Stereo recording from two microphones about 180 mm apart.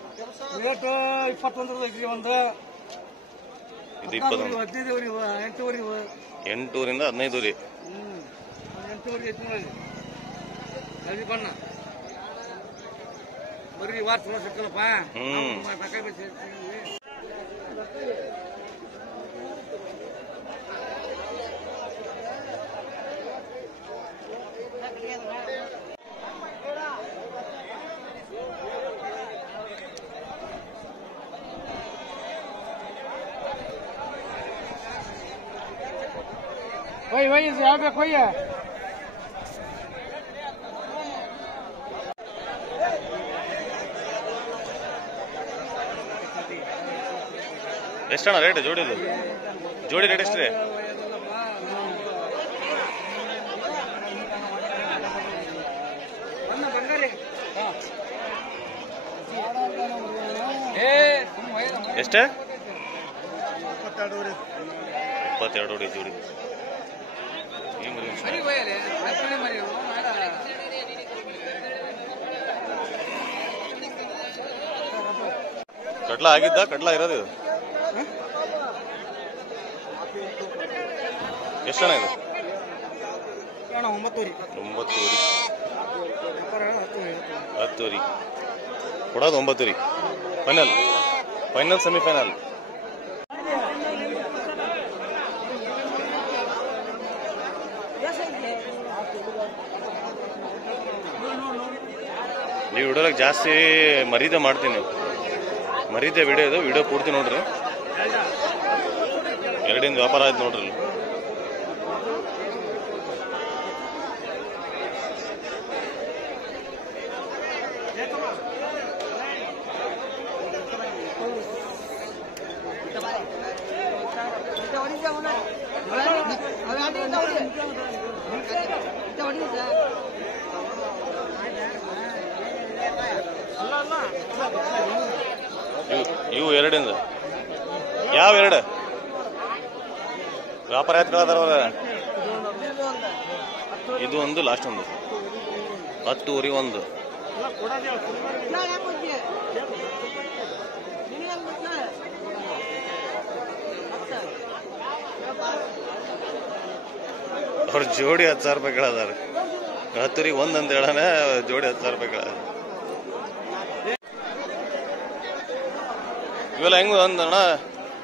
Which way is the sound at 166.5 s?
Centre (ahead or behind).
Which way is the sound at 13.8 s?
65° left (ahead or behind).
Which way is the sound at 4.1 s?
5° left (ahead or behind).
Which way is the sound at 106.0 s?
5° left (ahead or behind).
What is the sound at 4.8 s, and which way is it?
A man's voice, 65° left (ahead or behind).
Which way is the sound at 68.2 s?
60° left (ahead or behind).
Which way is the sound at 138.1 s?
5° right (ahead or behind).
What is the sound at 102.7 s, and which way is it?
A man's voice, 5° left (ahead or behind).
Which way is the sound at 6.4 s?
Centre (ahead or behind).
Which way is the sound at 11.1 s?
60° left (ahead or behind).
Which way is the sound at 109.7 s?
Centre (ahead or behind).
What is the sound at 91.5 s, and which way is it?
Speech, 10° left (ahead or behind).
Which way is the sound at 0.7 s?
50° left (ahead or behind).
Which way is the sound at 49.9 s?
5° left (ahead or behind).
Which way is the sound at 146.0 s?
5° left (ahead or behind).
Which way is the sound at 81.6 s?
5° left (ahead or behind).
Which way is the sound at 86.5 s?
60° left (ahead or behind).